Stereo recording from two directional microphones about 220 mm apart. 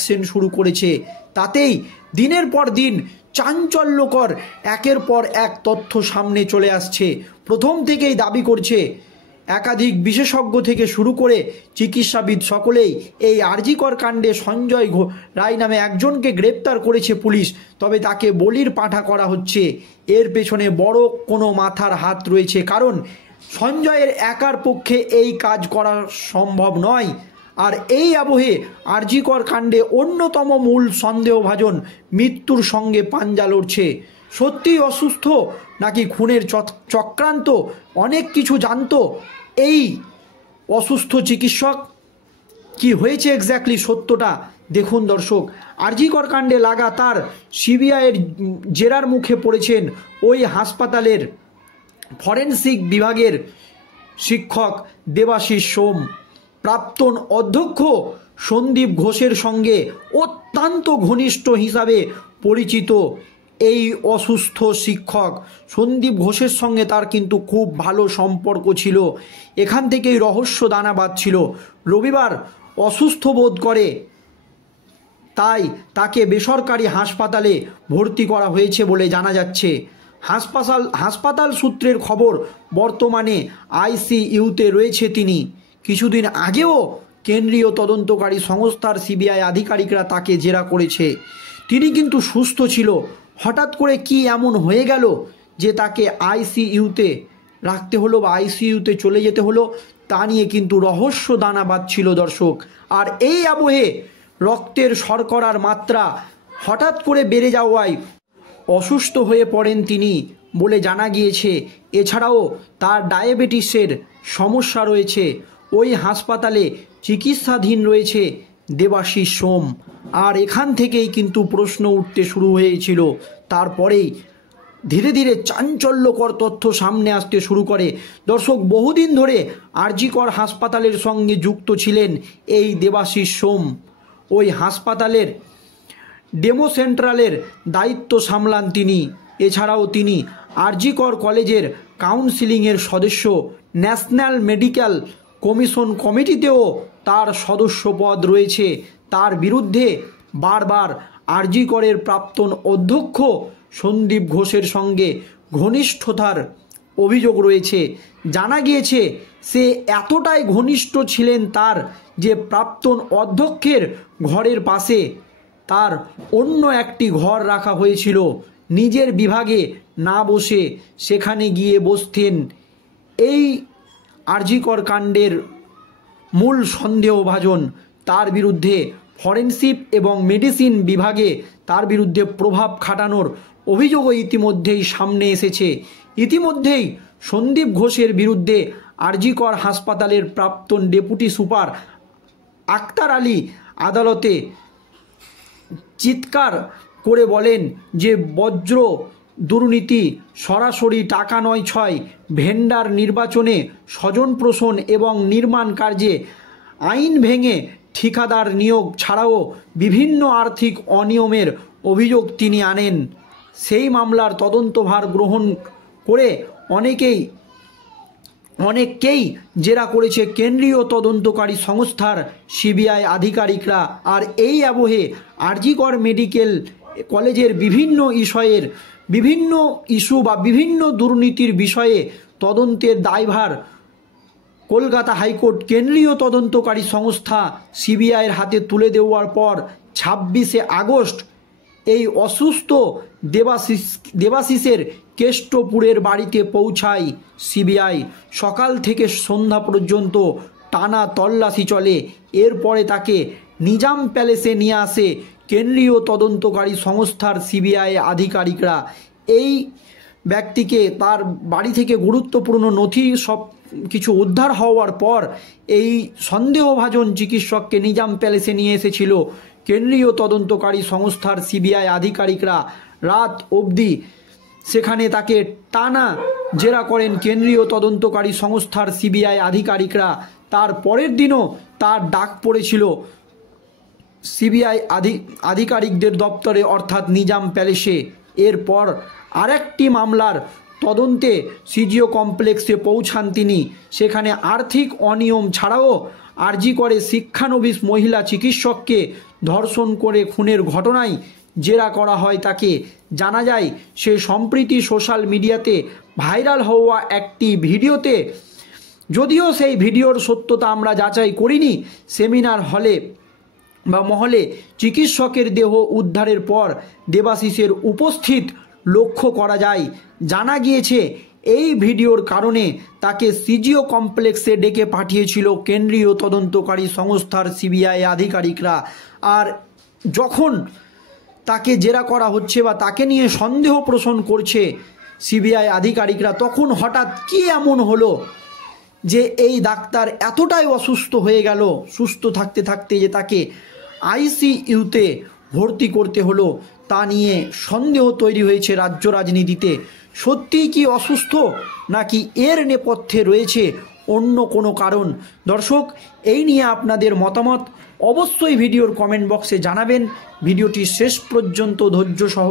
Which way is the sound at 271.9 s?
45° left (ahead or behind).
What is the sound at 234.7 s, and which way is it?
Speech, 45° left (ahead or behind).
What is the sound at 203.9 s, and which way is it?
Speech, 40° left (ahead or behind).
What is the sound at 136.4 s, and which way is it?
Speech, 45° left (ahead or behind).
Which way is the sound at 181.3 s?
45° left (ahead or behind).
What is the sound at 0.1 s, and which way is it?
A man's voice, 40° left (ahead or behind).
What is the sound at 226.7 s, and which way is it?
Speech, 45° left (ahead or behind).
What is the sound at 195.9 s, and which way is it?
Speech, 45° left (ahead or behind).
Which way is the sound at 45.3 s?
45° left (ahead or behind).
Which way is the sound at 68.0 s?
45° left (ahead or behind).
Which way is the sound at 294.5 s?
45° left (ahead or behind).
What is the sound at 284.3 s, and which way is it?
Speech, 45° left (ahead or behind).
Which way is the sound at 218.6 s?
45° left (ahead or behind).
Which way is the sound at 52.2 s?
45° left (ahead or behind).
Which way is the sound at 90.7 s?
50° left (ahead or behind).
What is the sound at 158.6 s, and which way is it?
Speech, 45° left (ahead or behind).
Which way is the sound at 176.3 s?
45° left (ahead or behind).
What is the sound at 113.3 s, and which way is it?
Speech, 45° left (ahead or behind).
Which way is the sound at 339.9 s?
45° left (ahead or behind).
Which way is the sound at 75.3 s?
45° left (ahead or behind).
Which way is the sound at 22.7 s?
45° left (ahead or behind).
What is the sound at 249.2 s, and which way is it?
A man's voice, 45° left (ahead or behind).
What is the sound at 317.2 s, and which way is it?
A man's voice, 45° left (ahead or behind).